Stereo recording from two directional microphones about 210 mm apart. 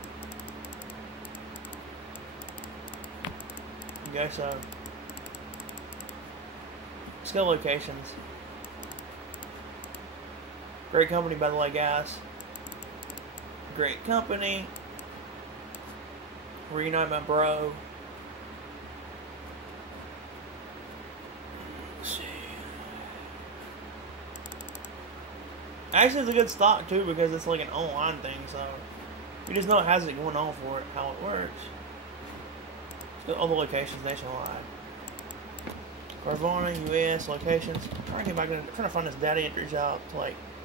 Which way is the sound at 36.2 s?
35° right (ahead or behind).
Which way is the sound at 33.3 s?
35° right (ahead or behind).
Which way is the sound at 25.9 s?
35° right (ahead or behind).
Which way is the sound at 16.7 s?
35° right (ahead or behind).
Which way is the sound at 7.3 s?
35° right (ahead or behind).